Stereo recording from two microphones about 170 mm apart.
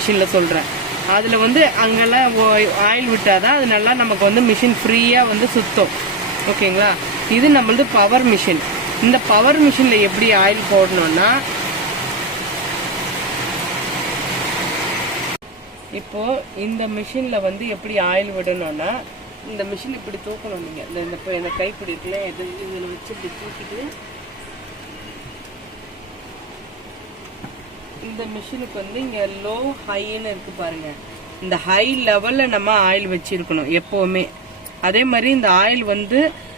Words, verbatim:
மிஷினில் சொல்கிறேன். அதில் வந்து அங்கெல்லாம் ஆயில் விட்டால் தான் அது நல்லா நமக்கு வந்து மிஷின் ஃப்ரீயாக வந்து சுத்தம். ஓகேங்களா? இது நம்மளது பவர் மிஷின். இந்த பவர் மிஷினில் எப்படி ஆயில் போடணும்னா, இப்போது இந்த மிஷினில் வந்து எப்படி ஆயில் விடணும்னா, இந்த மிஷின் இப்படி தூக்கணும். நீங்கள் இந்த இந்த இந்த கைப்பிடி இருக்குல்ல, இது இதில் வச்சு இப்படி தூக்கிட்டு இந்த மிஷினுக்கு வந்து இங்கே லோ ஹைன்னு இருக்குது பாருங்கள். இந்த ஹை லெவலில் நம்ம ஆயில் வச்சுருக்கணும் எப்போவுமே. அதே மாதிரி இந்த ஆயில் வந்து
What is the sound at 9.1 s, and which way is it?
Speech, 60° right (ahead or behind).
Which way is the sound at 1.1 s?
55° right (ahead or behind).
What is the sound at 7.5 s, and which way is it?
Speech, 60° right (ahead or behind).